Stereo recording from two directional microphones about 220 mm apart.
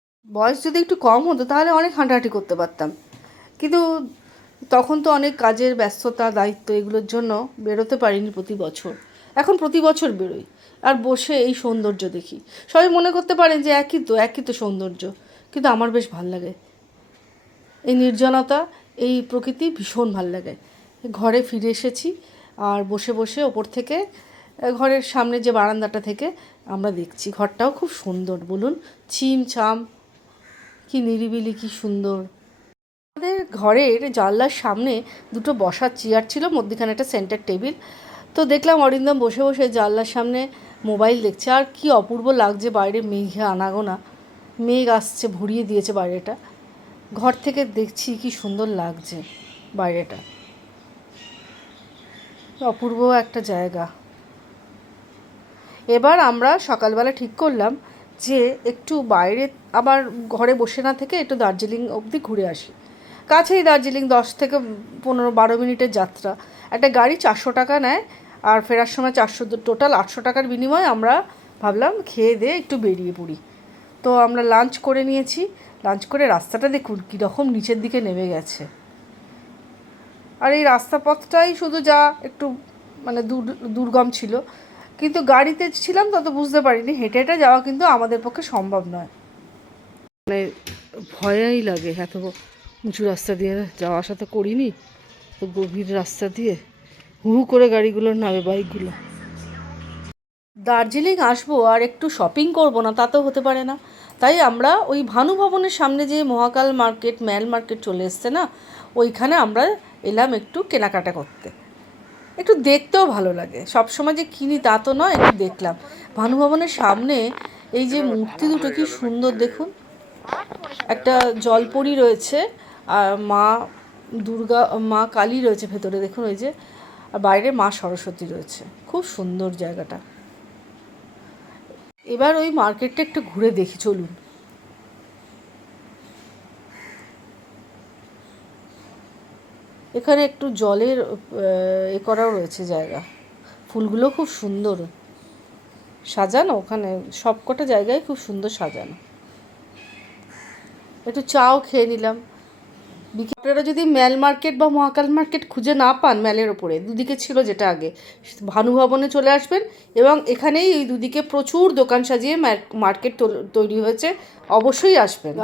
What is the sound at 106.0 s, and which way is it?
Speech, 20° right (ahead or behind).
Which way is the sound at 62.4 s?
15° right (ahead or behind).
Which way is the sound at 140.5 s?
Centre (ahead or behind).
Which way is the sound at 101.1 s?
Centre (ahead or behind).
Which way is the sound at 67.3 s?
15° right (ahead or behind).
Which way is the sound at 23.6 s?
Centre (ahead or behind).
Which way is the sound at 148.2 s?
5° right (ahead or behind).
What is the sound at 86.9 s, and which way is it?
A woman's voice, 10° right (ahead or behind).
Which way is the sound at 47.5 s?
Centre (ahead or behind).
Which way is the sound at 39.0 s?
Centre (ahead or behind).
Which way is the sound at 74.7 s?
15° right (ahead or behind).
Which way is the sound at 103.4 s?
20° right (ahead or behind).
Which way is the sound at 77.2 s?
5° left (ahead or behind).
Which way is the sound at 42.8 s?
20° right (ahead or behind).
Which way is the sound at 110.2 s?
20° right (ahead or behind).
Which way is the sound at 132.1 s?
20° right (ahead or behind).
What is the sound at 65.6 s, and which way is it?
Speech, 20° right (ahead or behind).